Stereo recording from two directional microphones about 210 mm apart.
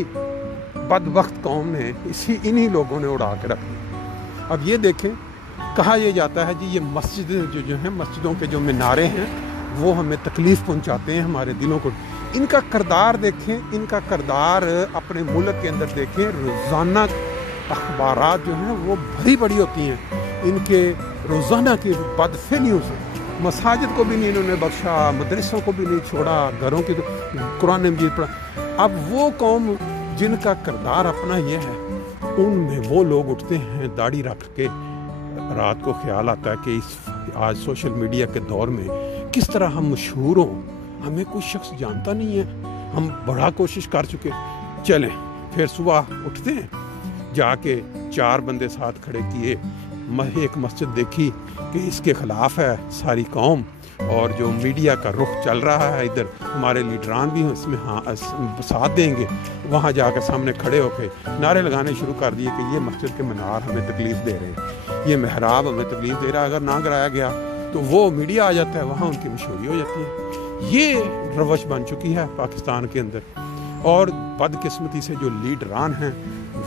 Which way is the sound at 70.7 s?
30° left (ahead or behind).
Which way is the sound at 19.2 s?
20° left (ahead or behind).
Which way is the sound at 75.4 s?
20° left (ahead or behind).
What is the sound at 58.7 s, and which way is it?
Speech, 30° left (ahead or behind).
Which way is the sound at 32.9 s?
25° left (ahead or behind).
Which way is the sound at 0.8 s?
15° left (ahead or behind).